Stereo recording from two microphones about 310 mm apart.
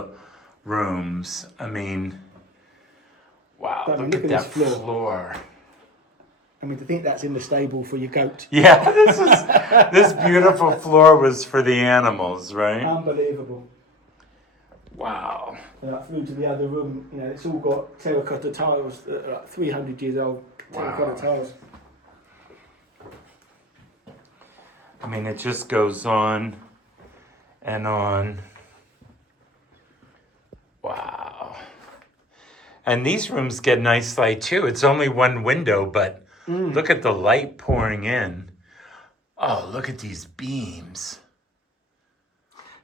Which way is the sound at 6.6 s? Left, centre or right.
Right.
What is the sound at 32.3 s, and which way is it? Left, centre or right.
Speech, centre.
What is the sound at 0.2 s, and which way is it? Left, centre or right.
Speech, centre.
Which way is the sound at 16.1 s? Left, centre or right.
Right.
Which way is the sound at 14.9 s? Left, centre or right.
Centre.